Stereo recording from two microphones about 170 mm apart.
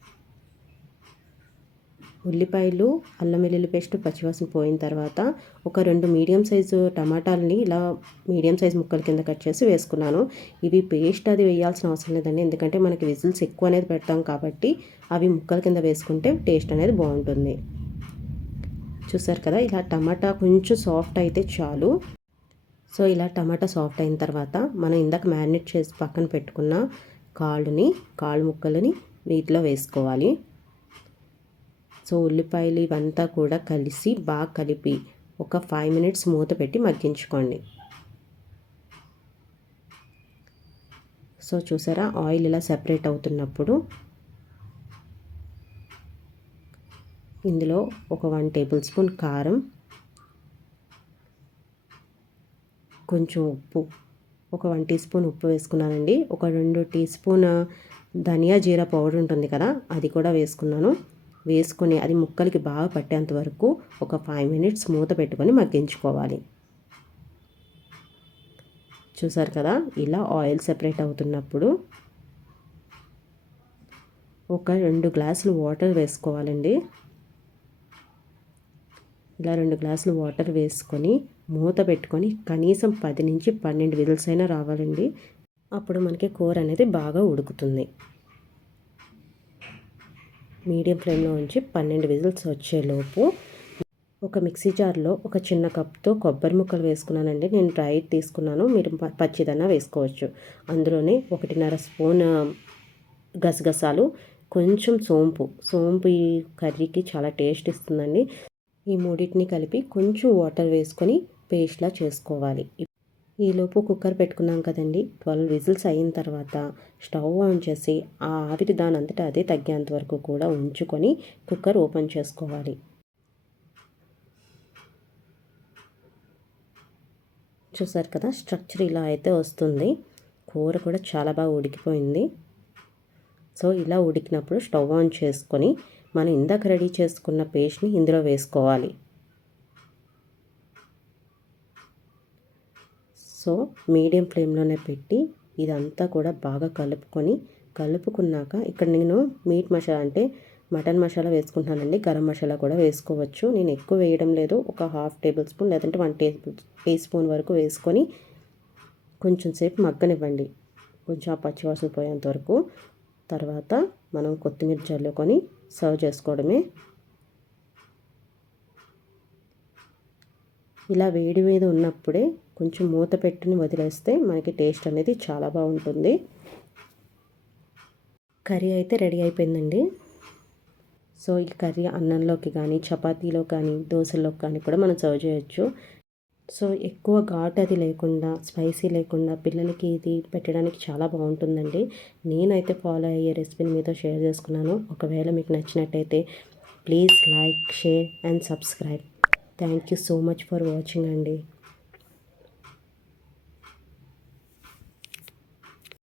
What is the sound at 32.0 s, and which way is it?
A woman's voice, 20° left (ahead or behind).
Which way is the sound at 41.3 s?
20° left (ahead or behind).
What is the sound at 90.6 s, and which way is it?
Speech, 10° left (ahead or behind).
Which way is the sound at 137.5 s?
15° left (ahead or behind).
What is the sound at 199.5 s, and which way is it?
Speech, 10° left (ahead or behind).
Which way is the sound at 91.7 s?
10° left (ahead or behind).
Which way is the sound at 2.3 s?
20° left (ahead or behind).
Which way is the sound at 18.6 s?
15° left (ahead or behind).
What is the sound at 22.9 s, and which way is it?
A woman's voice, 20° left (ahead or behind).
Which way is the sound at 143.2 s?
15° left (ahead or behind).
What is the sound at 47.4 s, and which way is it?
Speech, 15° left (ahead or behind).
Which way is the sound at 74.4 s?
10° left (ahead or behind).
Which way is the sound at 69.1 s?
15° left (ahead or behind).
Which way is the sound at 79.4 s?
15° left (ahead or behind).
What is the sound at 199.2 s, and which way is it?
Plop, centre (ahead or behind).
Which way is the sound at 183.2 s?
15° left (ahead or behind).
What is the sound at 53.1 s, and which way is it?
Speech, 15° left (ahead or behind).